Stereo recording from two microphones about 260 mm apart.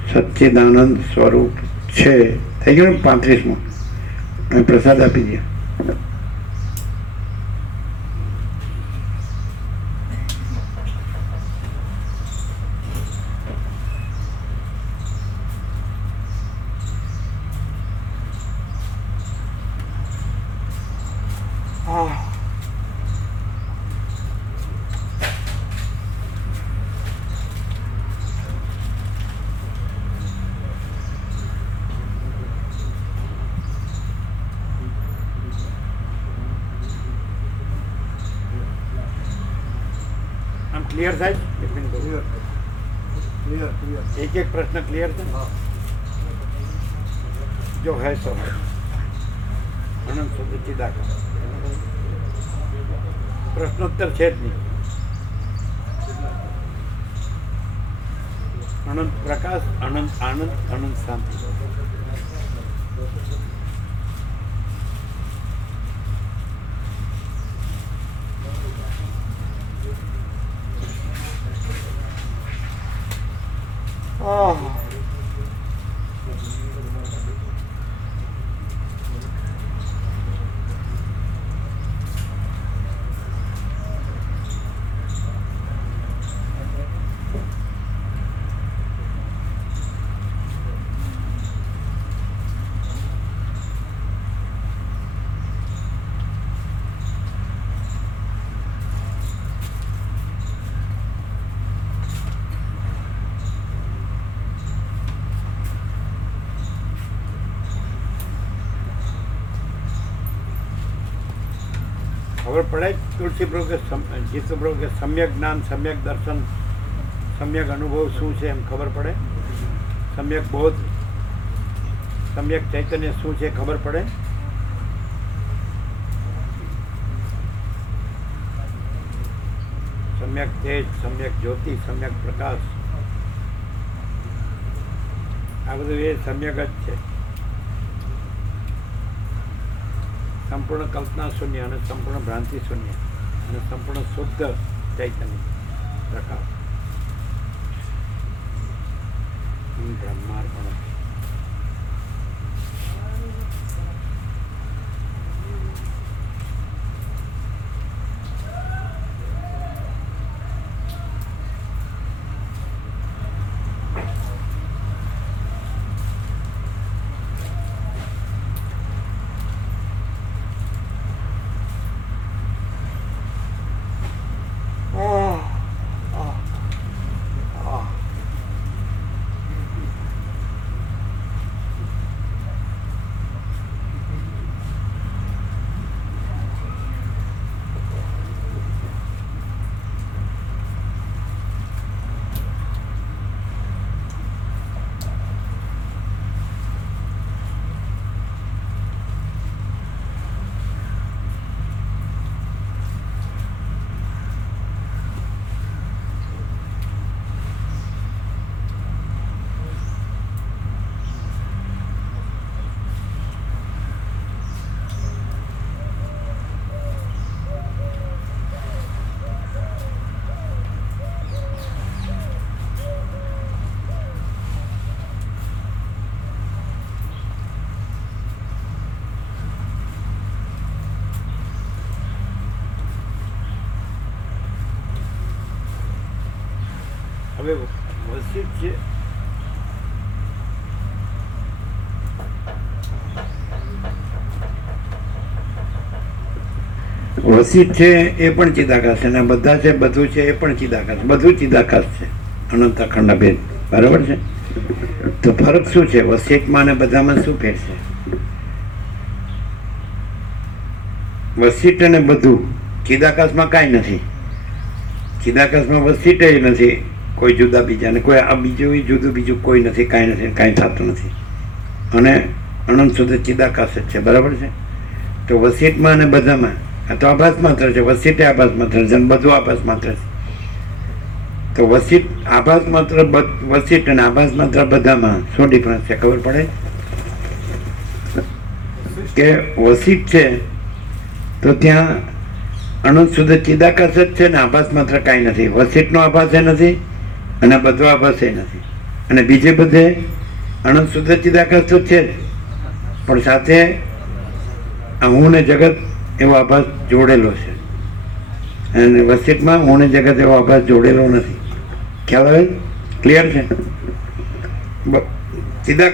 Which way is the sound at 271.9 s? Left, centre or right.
Left.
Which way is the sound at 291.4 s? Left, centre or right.
Left.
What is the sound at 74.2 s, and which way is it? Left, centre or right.
Speech, centre.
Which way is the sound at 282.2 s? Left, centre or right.
Left.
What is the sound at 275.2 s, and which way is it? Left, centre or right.
A man's voice, left.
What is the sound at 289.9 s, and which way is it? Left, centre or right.
A man's voice, left.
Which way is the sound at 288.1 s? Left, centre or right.
Left.